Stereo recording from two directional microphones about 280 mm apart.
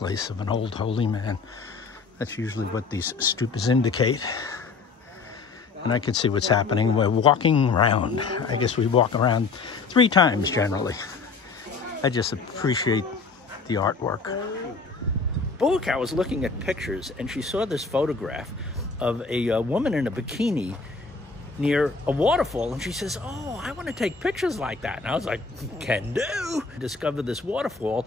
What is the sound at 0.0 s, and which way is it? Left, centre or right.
Speech, centre.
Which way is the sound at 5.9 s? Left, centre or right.
Centre.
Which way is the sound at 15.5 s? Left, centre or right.
Centre.